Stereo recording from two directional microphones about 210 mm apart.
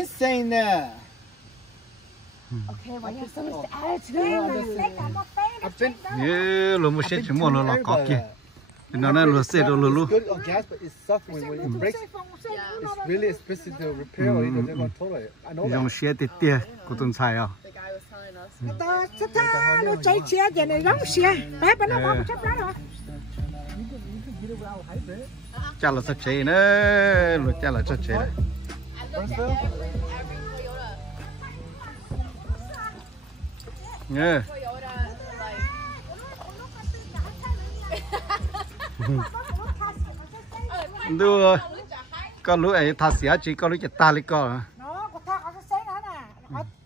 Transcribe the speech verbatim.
saying that. Okay, what you supposed to add to it? Yeah, lo mo shit mo lo lo ko ki. Nó nó lo set lo lo. Good on gas, but it's suffering when it breaks. It's really expensive to repair or even to toilet. I know that. Dùng shit tiệt tiệt, cô tuần sai à? Người ta chắc chắn nó chạy xe vậy này giống xe, bé bên nó có một chiếc đó rồi. Cha là sắp chế nữa, rồi cha là sắp chế đấy. Nghe. Đưa con lũ ấy thà xía chỉ con lũ chặt ta lấy con.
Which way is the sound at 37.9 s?
Centre (ahead or behind).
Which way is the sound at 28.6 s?
25° right (ahead or behind).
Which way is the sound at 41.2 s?
5° left (ahead or behind).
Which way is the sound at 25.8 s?
5° left (ahead or behind).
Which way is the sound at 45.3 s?
5° left (ahead or behind).